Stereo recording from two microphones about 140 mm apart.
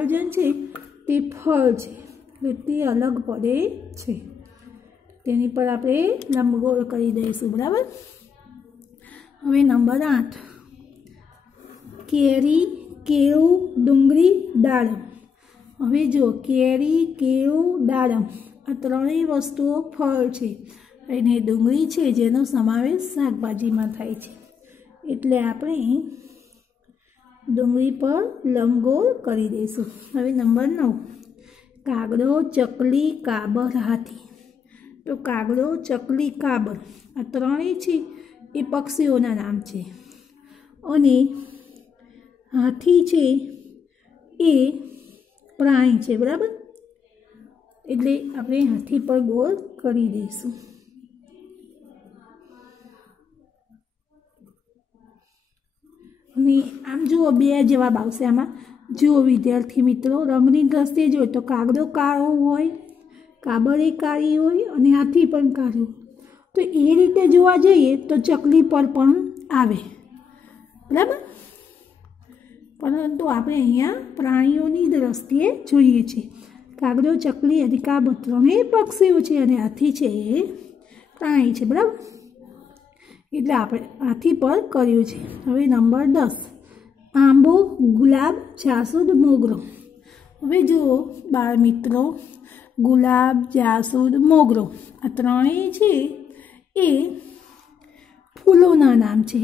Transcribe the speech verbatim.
આયોજન છે તે ફળ છે એટલે તે અલગ પડે છે, તેની પર આપણે લંબગોળ કરી દઈશું, બરાબર। હવે નંબર આઠ, કેરી, કેળું, ડુંગળી, દાડમ। હવે જો કેરી, કેળું, દાડમ આ ત્રણેય વસ્તુઓ ફળ છે અને ડુંગળી છે જેનો સમાવેશ શાકભાજીમાં થાય છે, એટલે આપણે ડુંગળી પર લંબગોળ કરી દઈશું। હવે નંબર નવ, કાગડો, ચકલી, કાબર, હાથી। તો કાગડો, ચકલી, કાબર આ ત્રણેય છે એ પક્ષીઓના નામ છે અને હાથી છે એ પ્રાણી છે, બરાબર। એટલે આપણે હાથી પર ગોળ કરી દઈશું। અને આમ જુઓ બે જવાબ આવશે આમાં। જુઓ વિદ્યાર્થી મિત્રો, રંગની દ્રષ્ટિએ જોઈએ તો કાગડો કાળો હોય, કાબર એ કાળી હોય અને હાથી પણ કાળું, તો એ રીતે જોવા જઈએ તો ચકલી પર પણ આવે, બરાબર। પરંતુ આપણે અહીંયા પ્રાણીઓની દ્રષ્ટિએ જોઈએ છીએ। કાગડો, ચકલી અને કાબર ત્રણેય પક્ષીઓ છે અને હાથી છે એ પ્રાણી છે, બરાબર। એટલે આપણે હાથી પર કર્યું છે। હવે નંબર દસ, આંબો, ગુલાબ, જાસૂદ, મોગરો। હવે જુઓ બાળ મિત્રો, ગુલાબ, જાસૂદ, મોગરો આ ત્રણેય છે એ ફૂલોના નામ છે।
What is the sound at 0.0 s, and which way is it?
A woman's voice, 15° right (ahead or behind).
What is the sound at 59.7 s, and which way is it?
A woman's voice, centre (ahead or behind).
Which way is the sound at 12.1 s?
5° right (ahead or behind).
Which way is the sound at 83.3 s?
Centre (ahead or behind).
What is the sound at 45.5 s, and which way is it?
A woman's voice, centre (ahead or behind).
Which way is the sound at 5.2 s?
20° right (ahead or behind).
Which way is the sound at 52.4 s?
25° right (ahead or behind).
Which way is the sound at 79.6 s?
Centre (ahead or behind).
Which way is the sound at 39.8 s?
Centre (ahead or behind).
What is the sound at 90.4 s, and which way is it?
A woman's voice, 15° left (ahead or behind).